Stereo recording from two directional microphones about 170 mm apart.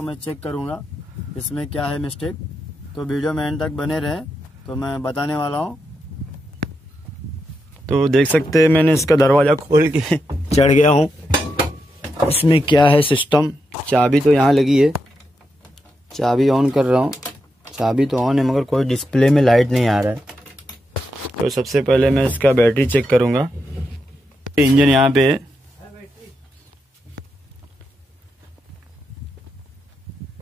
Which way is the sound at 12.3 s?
35° left (ahead or behind).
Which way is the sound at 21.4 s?
Centre (ahead or behind).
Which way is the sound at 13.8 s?
5° left (ahead or behind).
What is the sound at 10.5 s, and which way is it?
Speech, 40° left (ahead or behind).